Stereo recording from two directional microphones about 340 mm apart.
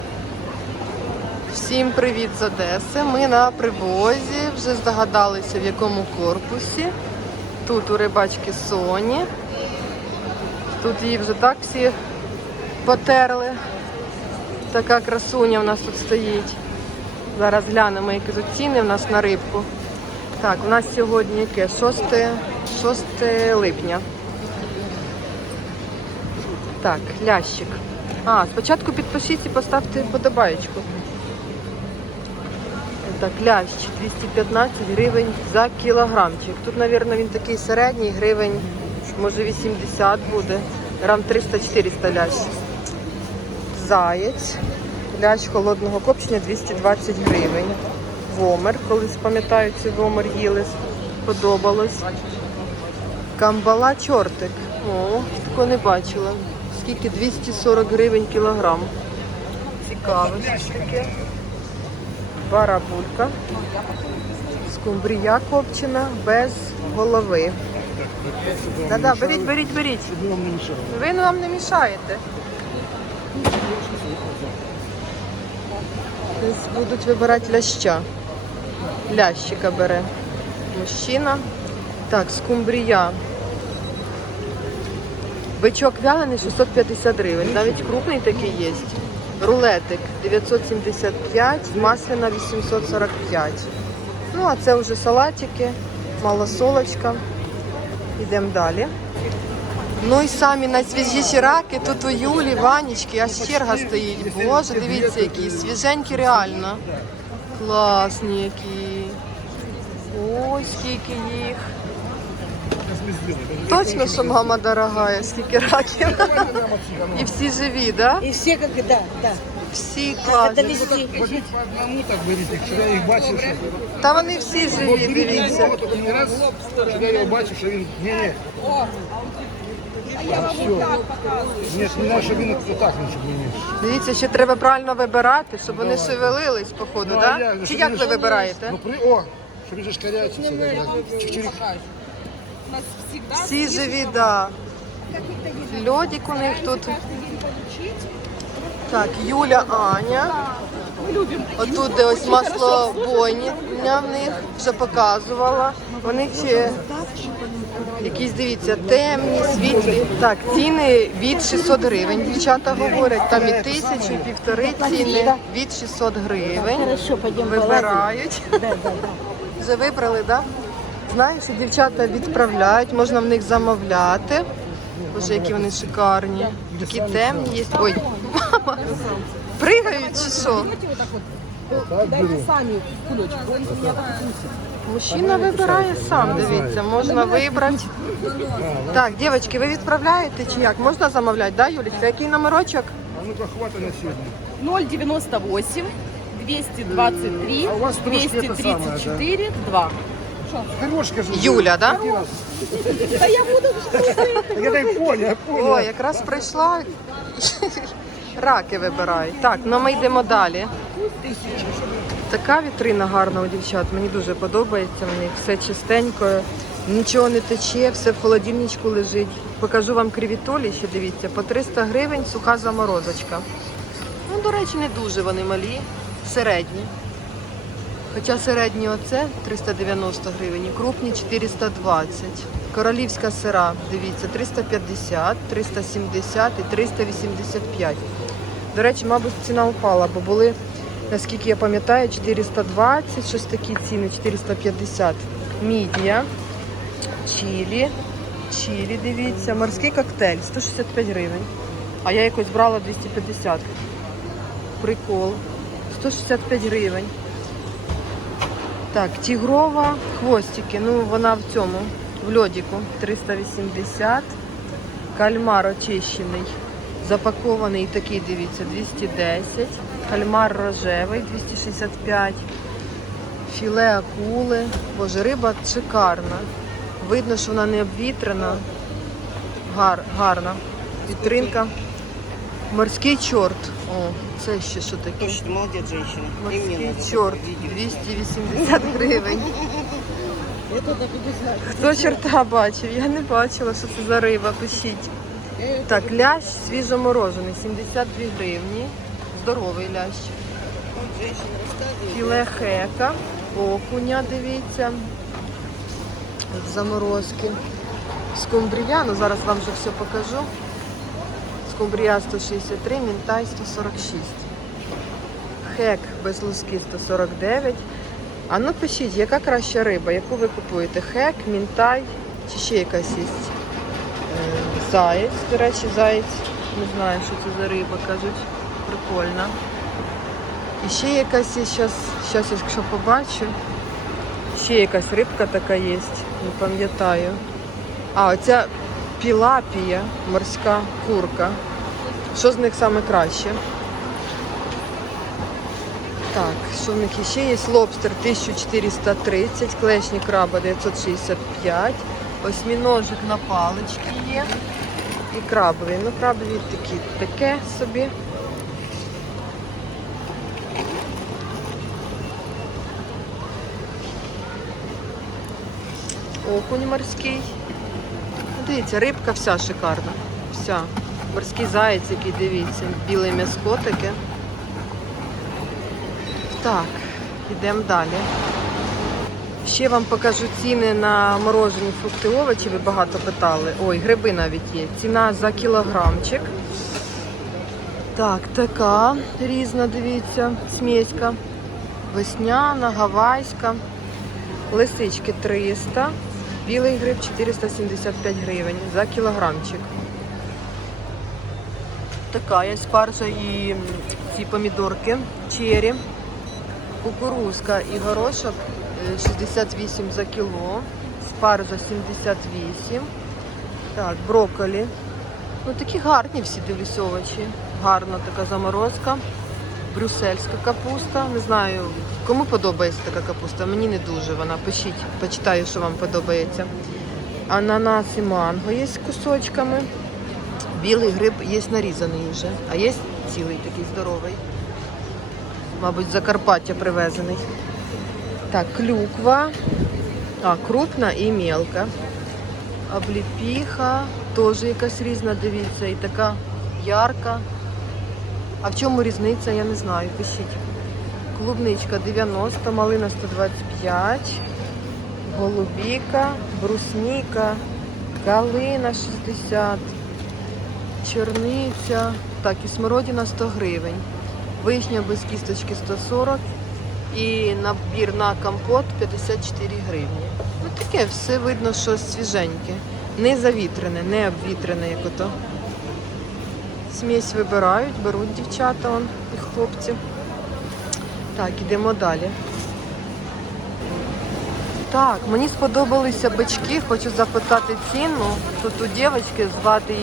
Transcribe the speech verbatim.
Всім привіт з Одеси. Ми на привозі, вже здогадалися в якому корпусі. Тут у рибачки Соні. Тут її вже так всі потерли. Така красуня в нас тут стоїть. Зараз глянемо, які тут ціни в нас на рибку. Так, у нас сьогодні яке? шосте липня. Так, лящик. А, спочатку підпишіться і поставте вподобаєчку. Так, лящ двісті п'ятнадцять гривень за кілограмчик. Тут, мабуть, він такий середній, гривень, може вісімдесят буде. Грам триста-чотириста лящ. Заєць. Лящ холодного копчення двісті двадцять гривень. Вомер, колись, пам'ятаю, цей вомер їли, сподобалось. Камбала чортик. О, такого не бачила. Скільки? двісті сорок гривень кілограм. Цікаве таке. Барабулька. Скумбрія копчена без голови. Да-да, беріть, беріть, беріть. Ви нам не мішаєте. Будуть вибирати ляща. Лящика бере мужчина. Так, скумбрія. Бичок вялений шістсот п'ятдесят гривень. Навіть крупний такий є. Рулетик дев'ятсот сімдесят п'ять, масляна вісімсот сорок п'ять. Ну, а це вже салатики, малосолочка. Йдемо далі. Ну і самі найсвіжіші раки тут у Юлі, Ванечки, аж черга стоїть. Боже, дивіться, які свіженькі реально. Класні які. Ой, скільки їх. Точно, що мама дорогая, скільки раків. І всі живі, да? І всі, як, да, да. Всі класні. Та вони всі живі, дивіться. Я бачу, що він... Ні-ні. Ні, не знаю, що він отак, щоб не між. Дивіться, ще треба правильно вибирати, щоб вони шевелились, походу, так? Чи як ви вибираєте? О, щоб він же шкаряється. Всі живі, да. Льодик у них тут. Так, Юля, Аня. Отут, де ось маслобойня в них, вже показувала. Вони ще якісь, дивіться, темні, світлі. Так, ціни від шістсот гривень, дівчата говорять. Там і тисячу, і півтори ціни від шістсот гривень. Вибирають. Вже вибрали, так? Знаєш, що дівчата відправляють, можна в них замовляти. Боже, які вони шикарні. Такі темні є. Ой, мама, пригають чи що? Мужчина вибирає сам, дивіться, можна вибрати. Так, дівчатки, ви відправляєте чи як? Можна замовляти, так, Юлічка? Який номерочок? А ну-ка, хватить на сьогодні. ноль дев'яносто вісім двісті двадцять три двісті тридцять чотири два. Юля, да? Та я буду Я не понял, я понял. О, якраз прийшла. Раки вибирають. Так, ну ми йдемо далі. Така вітрина гарна у дівчат. Мені дуже подобається. В них все чистенько, нічого не тече, все в холодильничку лежить. Покажу вам кривітолі ще, дивіться, по триста гривень суха заморозочка. Ну, до речі, не дуже вони малі, середні. Хоча середні оце триста дев'яносто гривень, крупні чотириста двадцять. Королівська сира, дивіться, триста п'ятдесят, триста сімдесят і триста вісімдесят п'ять. До речі, мабуть, ціна впала, бо були, наскільки я пам'ятаю, чотириста двадцять, щось такі ціни, чотириста п'ятдесят. Мідія, чилі, чилі, дивіться, морський коктейль, сто шістдесят п'ять гривень. А я якось брала двісті п'ятдесят. Прикол. сто шістдесят п'ять гривень. Так, тігрова, хвостики, ну вона в цьому, в льодику, триста вісімдесят, Кальмар очищений, запакований такий, дивіться, двісті десять. Кальмар рожевий, двісті шістдесят п'ять. Філе акули. Боже, риба шикарна. Видно, що вона не обвітрена. Гар, гарна. Вітринка. Морський чорт. О, це ще що таке? Точно, молодець, жінка. Морський чорт, двісті вісімдесят гривень. Хто чорта бачив? Я не бачила, що це за риба, пишіть. Так, лящ свіжоморожений, сімдесят дві гривні. Здоровий лящ. Філе хека, окуня, дивіться. Заморозки. Скумбрія, ну зараз вам вже все покажу. Скумбрія сто шістдесят три, мінтай сто сорок шість. Хек без луски сто сорок дев'ять. А ну пишіть, яка краща риба, яку ви купуєте? Хек, мінтай чи ще якась є? Заєць, до речі, заєць. Не знаю, що це за риба, кажуть. Прикольно. І ще якась є, зараз, зараз якщо побачу. Ще якась рибка така є, не пам'ятаю. А, оця пілапія, морська курка. Що з них саме краще? Так, що в них ще є? Лобстер тисяча чотириста тридцять, клешні краба дев'ятсот шістдесят п'ять, осьміножик на палички є і крабові. Ну, крабові такі, таке собі. Окунь морський. Дивіться, рибка вся шикарна. Вся. Морський заєць, який, дивіться, біле м'яско таке. Так, йдемо далі. Ще вам покажу ціни на морожені фрукти, овочі, ви багато питали. Ой, гриби навіть є. Ціна за кілограмчик. Так, така різна, дивіться, сміська. Весняна, гавайська. Лисички триста. Білий гриб чотириста сімдесят п'ять гривень за кілограмчик. Така є спаржа і ці помідорки, чері. Кукурузка і горошок шістдесят вісім за кіло, спаржа сімдесят вісім. Так, брокколі. Ну такі гарні всі, дивлюсь, овочі. Гарна така заморозка. Брюссельська капуста. Не знаю, кому подобається така капуста. Мені не дуже вона. Пишіть, почитаю, що вам подобається. Ананас і манго є з кусочками. Білий гриб є нарізаний вже, а є цілий такий здоровий. Мабуть, з Закарпаття привезений. Так, клюква. А, крупна і мелка. Обліпіха. Теж якась різна, дивіться. І така ярка. А в чому різниця, я не знаю. Пишіть. Клубничка дев'яносто, малина сто двадцять п'ять. Голубіка, брусніка, калина шістдесят. Чорниця. Так, і смородина сто гривень. Вишня без кісточки сто сорок і набір на компот п'ятдесят чотири гривні. Ну таке, все видно, що свіженьке. Не завітрене, не обвітрене, як ото. Смесь вибирають, беруть дівчата, вон, і хлопці. Так, ідемо далі. Так, мені сподобалися бички, хочу запитати ціну. Тут у дівчинки звати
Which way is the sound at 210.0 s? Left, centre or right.
Centre.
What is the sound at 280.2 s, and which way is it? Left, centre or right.
Speech, centre.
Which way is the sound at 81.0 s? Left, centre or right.
Centre.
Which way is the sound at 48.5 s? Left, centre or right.
Centre.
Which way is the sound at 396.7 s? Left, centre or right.
Centre.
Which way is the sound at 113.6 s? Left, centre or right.
Centre.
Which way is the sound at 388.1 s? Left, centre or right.
Centre.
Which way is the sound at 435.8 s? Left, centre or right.
Centre.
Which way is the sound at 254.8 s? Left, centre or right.
Centre.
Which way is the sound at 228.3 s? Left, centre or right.
Centre.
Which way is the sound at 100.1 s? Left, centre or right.
Centre.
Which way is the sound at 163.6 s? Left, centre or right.
Centre.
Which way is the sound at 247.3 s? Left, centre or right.
Centre.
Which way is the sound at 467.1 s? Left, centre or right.
Centre.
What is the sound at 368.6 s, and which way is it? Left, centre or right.
Speech, centre.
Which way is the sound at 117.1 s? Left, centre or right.
Centre.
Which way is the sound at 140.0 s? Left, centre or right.
Left.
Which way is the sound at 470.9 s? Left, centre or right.
Centre.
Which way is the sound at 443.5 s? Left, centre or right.
Centre.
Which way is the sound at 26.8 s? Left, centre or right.
Centre.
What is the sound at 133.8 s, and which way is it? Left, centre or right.
A woman's voice, centre.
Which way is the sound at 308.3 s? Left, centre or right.
Centre.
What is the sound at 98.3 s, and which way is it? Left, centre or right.
Speech, centre.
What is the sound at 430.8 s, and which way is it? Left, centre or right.
Speech, centre.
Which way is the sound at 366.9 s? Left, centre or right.
Centre.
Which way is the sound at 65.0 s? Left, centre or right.
Centre.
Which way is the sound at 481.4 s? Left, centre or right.
Centre.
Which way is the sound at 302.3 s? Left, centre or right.
Centre.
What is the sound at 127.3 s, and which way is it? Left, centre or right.
A woman's voice, left.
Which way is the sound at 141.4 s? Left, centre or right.
Left.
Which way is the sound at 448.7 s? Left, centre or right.
Centre.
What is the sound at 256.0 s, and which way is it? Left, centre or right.
Speech, centre.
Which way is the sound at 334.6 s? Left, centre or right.
Centre.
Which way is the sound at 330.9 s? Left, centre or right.
Centre.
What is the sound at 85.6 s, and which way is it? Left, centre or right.
Speech, centre.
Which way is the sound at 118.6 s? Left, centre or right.
Left.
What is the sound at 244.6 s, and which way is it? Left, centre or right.
Speech, centre.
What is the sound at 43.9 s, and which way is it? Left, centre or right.
Speech, centre.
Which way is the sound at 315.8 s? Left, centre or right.
Centre.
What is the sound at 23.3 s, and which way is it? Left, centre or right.
Vehicle, centre.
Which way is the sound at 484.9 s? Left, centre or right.
Centre.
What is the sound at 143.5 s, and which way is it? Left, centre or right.
Speech, centre.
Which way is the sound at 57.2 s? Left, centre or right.
Centre.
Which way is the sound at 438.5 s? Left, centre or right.
Centre.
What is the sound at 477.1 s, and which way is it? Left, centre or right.
Speech, centre.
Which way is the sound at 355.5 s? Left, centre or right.
Centre.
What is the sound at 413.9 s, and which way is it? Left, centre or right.
Speech, centre.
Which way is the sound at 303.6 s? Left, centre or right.
Centre.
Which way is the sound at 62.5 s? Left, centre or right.
Centre.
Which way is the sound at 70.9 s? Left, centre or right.
Centre.